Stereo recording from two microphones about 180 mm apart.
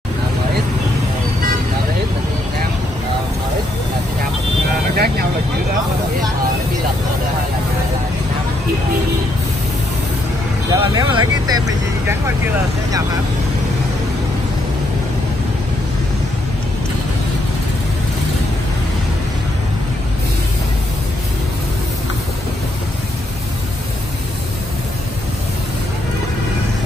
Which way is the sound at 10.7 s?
20° right (ahead or behind).